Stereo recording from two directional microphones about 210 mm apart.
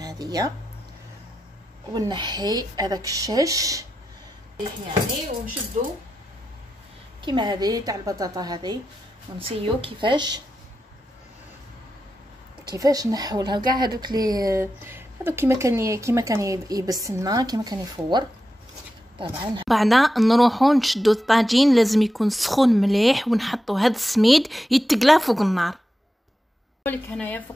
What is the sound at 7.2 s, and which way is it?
A woman's voice, 20° right (ahead or behind).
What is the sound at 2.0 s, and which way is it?
A woman's voice, 20° right (ahead or behind).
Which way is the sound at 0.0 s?
15° right (ahead or behind).